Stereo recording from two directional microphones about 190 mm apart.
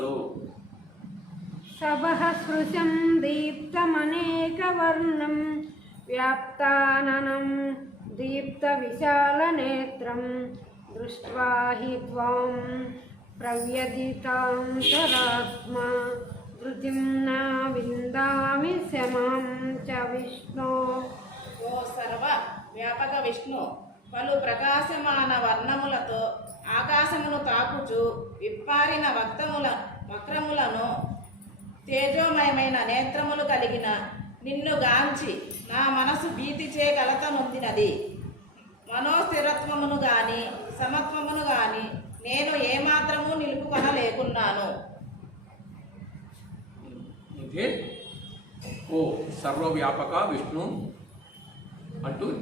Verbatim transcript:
सबहस्रुशं दीप्तमनेकवर्णं व्याप्ताननं दीप्तविशालनेत्रं दृष्ट्वा हि त्वां प्रव्यथितान्तरात्मा धृतिं न विन्दामि शमं च विष्णो। ఓ సర్వ వ్యాపక విష్ణు, పలు ప్రకాశమాన వర్ణములతో ఆకాశమును తాకుచు విప్పారిన వక్తముల వక్రములను తేజోమయమైన నేత్రములు కలిగిన నిన్ను గాంచి నా మనసు భీతిచే కలత నొందినది. మనోస్థిరత్వమును గాని సమత్వమును గాని నేను ఏమాత్రము నిలుపుకొనలేకున్నాను. ఓ సర్వవ్యాపక విష్ణు అంటూ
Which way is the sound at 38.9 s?
40° left (ahead or behind).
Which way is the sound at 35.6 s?
40° left (ahead or behind).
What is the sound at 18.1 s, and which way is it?
Music, 5° left (ahead or behind).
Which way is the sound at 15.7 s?
5° left (ahead or behind).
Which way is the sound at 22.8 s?
40° left (ahead or behind).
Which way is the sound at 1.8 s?
5° left (ahead or behind).